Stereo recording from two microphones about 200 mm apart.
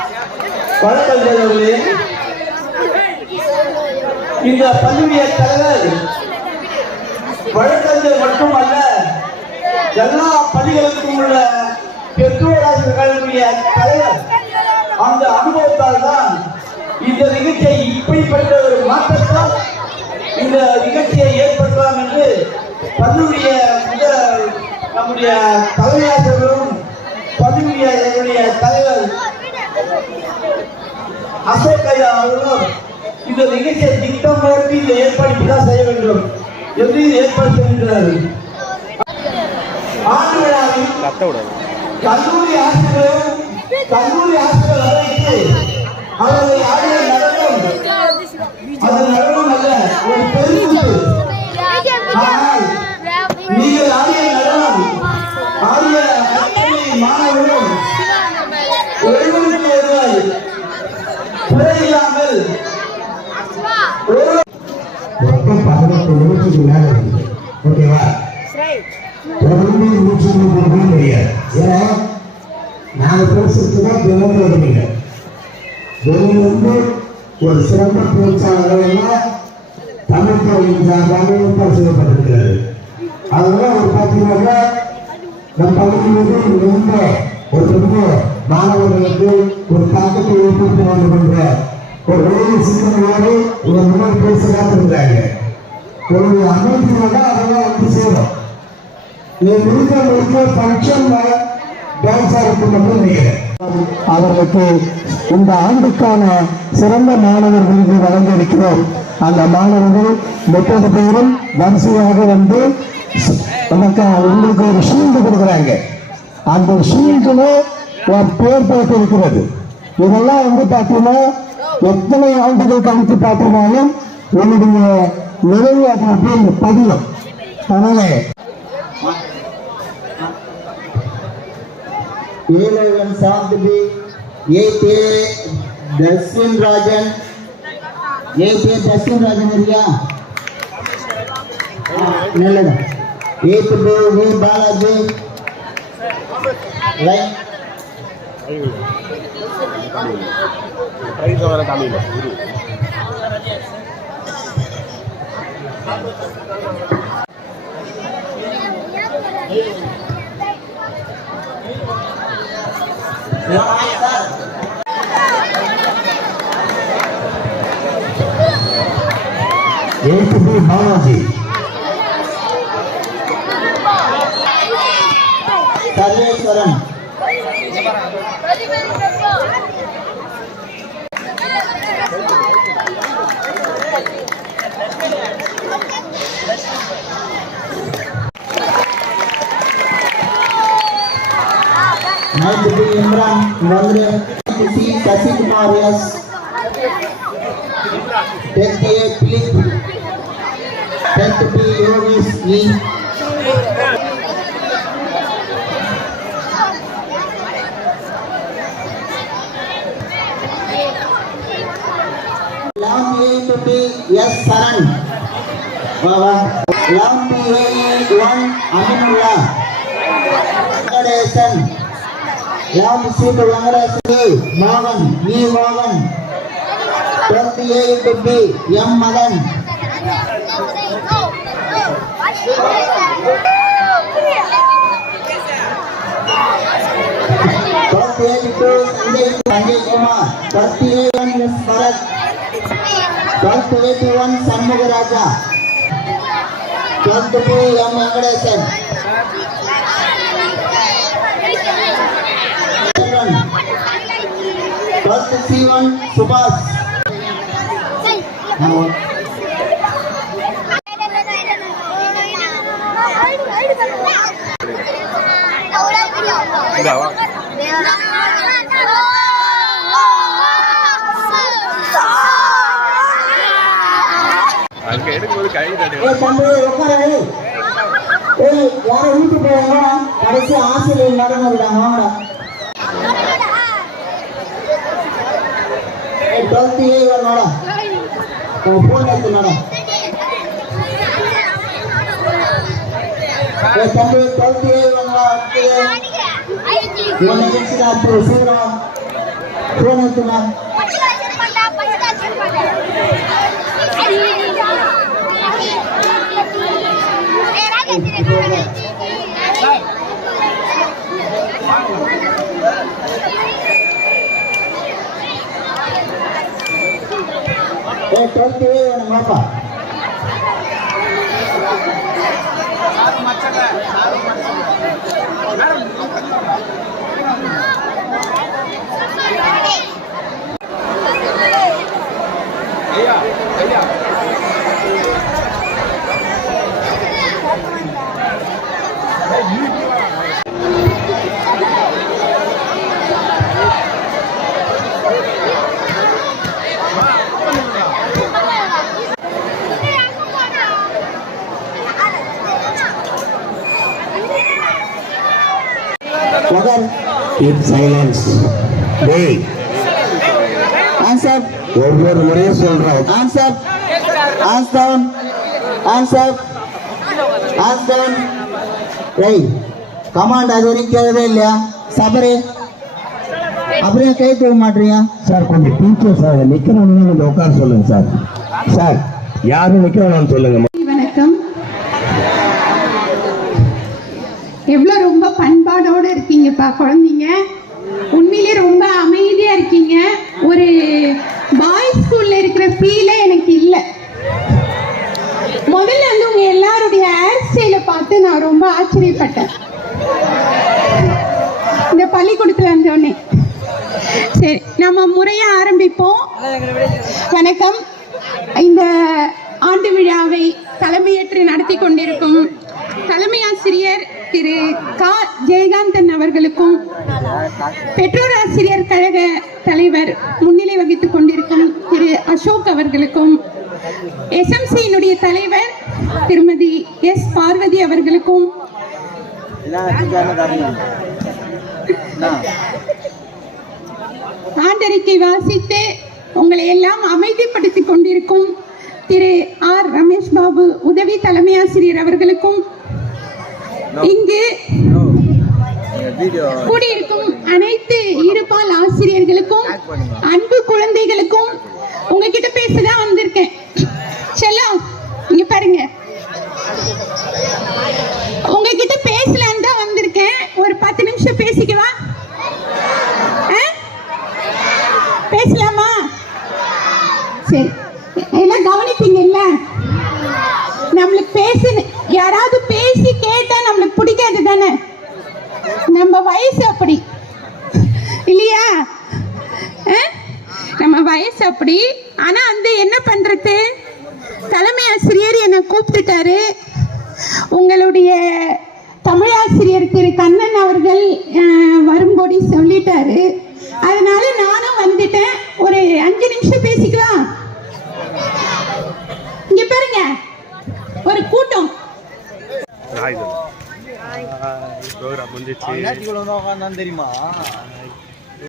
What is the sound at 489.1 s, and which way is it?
Child singing, 20° left (ahead or behind).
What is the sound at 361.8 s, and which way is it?
A man's voice, 55° right (ahead or behind).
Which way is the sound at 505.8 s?
40° left (ahead or behind).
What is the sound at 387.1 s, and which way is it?
A man's voice, 50° left (ahead or behind).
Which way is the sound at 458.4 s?
30° right (ahead or behind).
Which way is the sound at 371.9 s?
40° left (ahead or behind).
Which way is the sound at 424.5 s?
55° right (ahead or behind).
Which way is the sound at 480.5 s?
50° left (ahead or behind).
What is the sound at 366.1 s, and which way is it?
A man's voice, 5° right (ahead or behind).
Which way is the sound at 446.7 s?
45° right (ahead or behind).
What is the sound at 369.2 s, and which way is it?
Speech, 45° right (ahead or behind).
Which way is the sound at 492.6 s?
40° right (ahead or behind).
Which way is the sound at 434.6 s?
60° right (ahead or behind).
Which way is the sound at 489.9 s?
Centre (ahead or behind).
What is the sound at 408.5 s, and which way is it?
Child singing, 10° left (ahead or behind).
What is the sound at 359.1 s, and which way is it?
Speech, 50° right (ahead or behind).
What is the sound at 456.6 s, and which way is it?
Chatter, 40° right (ahead or behind).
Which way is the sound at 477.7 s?
35° left (ahead or behind).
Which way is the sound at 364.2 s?
15° right (ahead or behind).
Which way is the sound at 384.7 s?
50° left (ahead or behind).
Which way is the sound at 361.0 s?
55° right (ahead or behind).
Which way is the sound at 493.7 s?
35° right (ahead or behind).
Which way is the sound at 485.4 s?
50° left (ahead or behind).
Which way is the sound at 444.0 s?
55° right (ahead or behind).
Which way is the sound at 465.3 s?
35° right (ahead or behind).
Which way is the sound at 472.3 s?
15° left (ahead or behind).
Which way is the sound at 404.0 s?
45° left (ahead or behind).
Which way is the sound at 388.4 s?
50° left (ahead or behind).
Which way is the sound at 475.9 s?
30° left (ahead or behind).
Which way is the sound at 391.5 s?
50° left (ahead or behind).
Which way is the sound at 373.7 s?
45° left (ahead or behind).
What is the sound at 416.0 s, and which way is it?
A man's voice, 60° right (ahead or behind).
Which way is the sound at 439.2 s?
55° right (ahead or behind).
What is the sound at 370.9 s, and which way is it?
Speech, 5° right (ahead or behind).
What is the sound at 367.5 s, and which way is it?
A man's voice, 20° right (ahead or behind).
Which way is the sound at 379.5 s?
30° left (ahead or behind).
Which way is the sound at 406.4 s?
35° left (ahead or behind).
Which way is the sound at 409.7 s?
40° right (ahead or behind).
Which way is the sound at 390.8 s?
50° left (ahead or behind).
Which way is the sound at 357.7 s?
30° right (ahead or behind).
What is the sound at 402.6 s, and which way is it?
A woman's voice, 35° left (ahead or behind).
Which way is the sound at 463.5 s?
50° right (ahead or behind).